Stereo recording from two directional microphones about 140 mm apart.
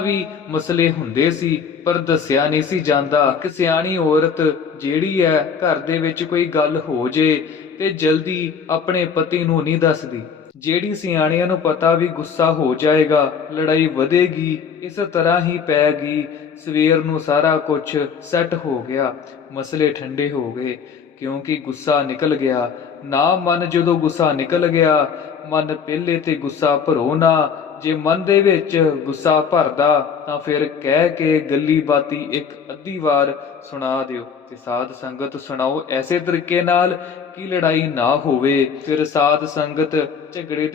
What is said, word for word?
ਵੀ ਮਸਲੇ ਹੁੰਦੇ ਸੀ ਪਰ ਦੱਸਿਆ ਨਹੀਂ ਸੀ ਜਾਂਦਾ। ਇੱਕ ਸਿਆਣੀ ਔਰਤ ਜਿਹੜੀ ਹੈ ਘਰ ਦੇ ਵਿੱਚ ਕੋਈ ਗੱਲ ਹੋ ਜੇ ਤੇ ਜਲਦੀ ਆਪਣੇ ਪਤੀ ਨੂੰ ਨਹੀਂ ਦੱਸਦੀ। ਜਿਹੜੀ ਸਿਆਣਿਆਂ ਨੂੰ ਪਤਾ ਵੀ ਗੁੱਸਾ ਹੋ ਜਾਏਗਾ, ਲੜਾਈ ਵਧੇਗੀ। ਇਸ ਤਰ੍ਹਾਂ ਹੀ ਪੈ ਗਈ। ਸਵੇਰ ਨੂੰ ਸਾਰਾ ਕੁਝ ਸੈੱਟ ਹੋ ਗਿਆ, ਮਸਲੇ ਠੰਡੇ ਹੋ ਗਏ ਕਿਉਂਕਿ ਗੁੱਸਾ ਨਿਕਲ ਗਿਆ। ਨਾ ਮਨ ਜਦੋਂ ਗੁੱਸਾ ਨਿਕਲ ਗਿਆ, ਮਨ ਪਹਿਲੇ ਤੇ ਗੁੱਸਾ ਭਰੋ ਨਾ। ਜੇ ਮਨ ਦੇ ਵਿੱਚ ਗੁੱਸਾ ਭਰਦਾ ਤਾਂ ਫਿਰ ਕਹਿ ਕੇ ਗੱਲੀ ਬਾਤੀ ਇੱਕ ਅੱਧੀ ਵਾਰ ਸੁਣਾ ਦਿਓ ਤੇ ਸਾਧ ਸੰਗਤ ਸੁਣਾਓ ਐਸੇ ਤਰੀਕੇ ਨਾਲ ਕਿ ਲੜਾਈ ਨਾ ਹੋਵੇ। ਫਿਰ ਸਾਧ ਸੰਗਤ ਝਗੜੇ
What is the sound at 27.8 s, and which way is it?
A man's voice, 20° left (ahead or behind).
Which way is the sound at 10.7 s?
20° left (ahead or behind).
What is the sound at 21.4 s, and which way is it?
A man's voice, 20° left (ahead or behind).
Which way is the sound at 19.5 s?
25° left (ahead or behind).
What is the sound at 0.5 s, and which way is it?
A man's voice, 20° left (ahead or behind).